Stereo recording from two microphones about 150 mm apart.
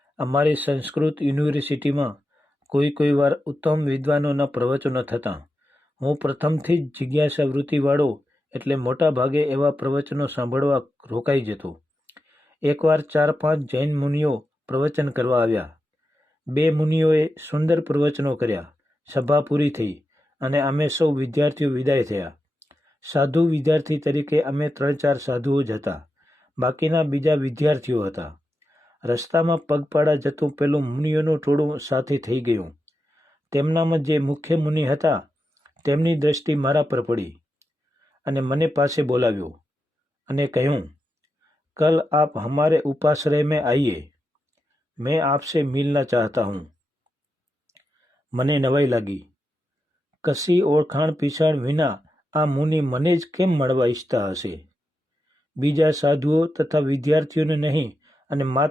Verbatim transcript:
અમારી સંસ્કૃત યુનિવર્સિટીમાં કોઈ કોઈ વાર ઉત્તમ વિદ્વાનોના પ્રવચનો થતાં. હું પ્રથમથી જ જિજ્ઞાસા વૃત્તિવાળો એટલે મોટા ભાગે એવા પ્રવચનો સાંભળવા રોકાઈ જતો. એકવાર ચાર પાંચ જૈન મુનિઓ પ્રવચન કરવા આવ્યા. બે મુનિઓએ સુંદર પ્રવચનો કર્યા. સભા પૂરી થઈ અને અમે સૌ વિદ્યાર્થીઓ વિદાય થયા. સાધુ વિદ્યાર્થી તરીકે અમે ત્રણ ચાર સાધુઓ જ હતા. બાકીના બીજા વિદ્યાર્થીઓ હતા. રસ્તામાં પગપાળા જતું પેલું મુનિઓનું ટોળું સાથી થઈ ગયું. તેમનામાં જે મુખ્ય મુનિ હતા તેમની દ્રષ્ટિ મારા પર પડી અને મને પાસે બોલાવ્યો અને કહ્યું, કલ આપ હમારે ઉપાશ્રય में आइए, मैं आपसे मिलना चाहता हूँ. મને નવાઈ લાગી. કશી ઓળખાણ પીછાણ વિના આ મુનિ મને જ કેમ મળવા ઈચ્છતા હશે? બીજા સાધુઓ તથા વિદ્યાર્થીઓને નહીં અને માત્ર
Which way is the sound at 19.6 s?
15° right (ahead or behind).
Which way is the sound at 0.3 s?
10° right (ahead or behind).